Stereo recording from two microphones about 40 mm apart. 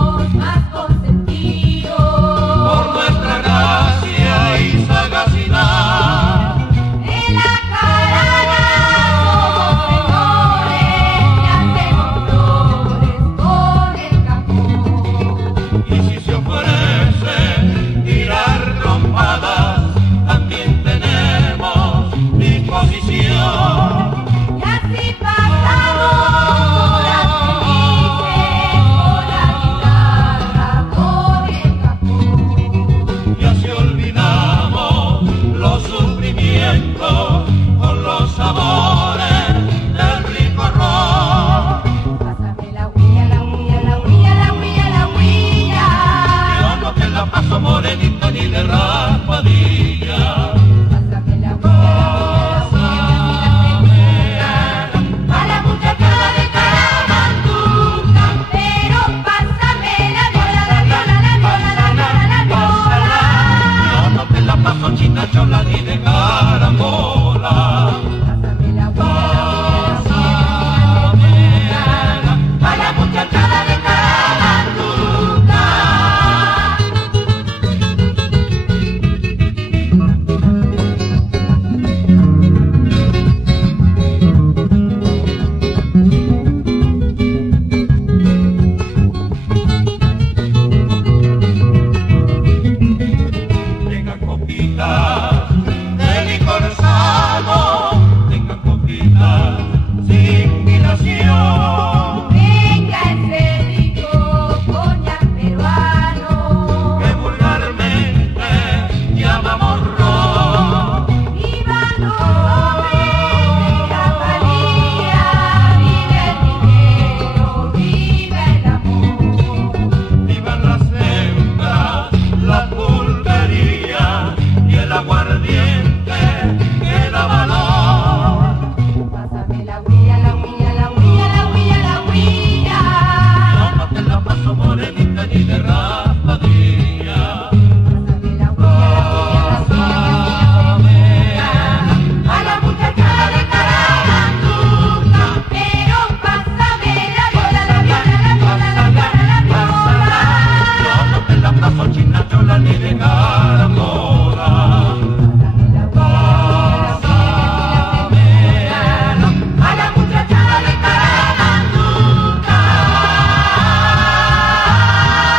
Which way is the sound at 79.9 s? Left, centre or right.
Right.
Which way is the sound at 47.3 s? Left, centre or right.
Right.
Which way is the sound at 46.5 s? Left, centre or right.
Right.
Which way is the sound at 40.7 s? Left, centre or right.
Right.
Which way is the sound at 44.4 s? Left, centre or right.
Right.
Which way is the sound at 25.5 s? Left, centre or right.
Right.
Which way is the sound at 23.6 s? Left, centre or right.
Centre.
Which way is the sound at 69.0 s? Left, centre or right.
Right.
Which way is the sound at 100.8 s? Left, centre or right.
Right.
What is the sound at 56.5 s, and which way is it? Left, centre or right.
Music, right.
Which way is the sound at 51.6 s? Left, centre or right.
Right.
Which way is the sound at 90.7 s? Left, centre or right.
Right.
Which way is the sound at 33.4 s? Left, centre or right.
Right.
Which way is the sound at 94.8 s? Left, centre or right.
Right.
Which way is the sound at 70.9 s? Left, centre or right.
Right.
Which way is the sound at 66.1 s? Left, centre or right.
Centre.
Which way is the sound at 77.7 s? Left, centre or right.
Right.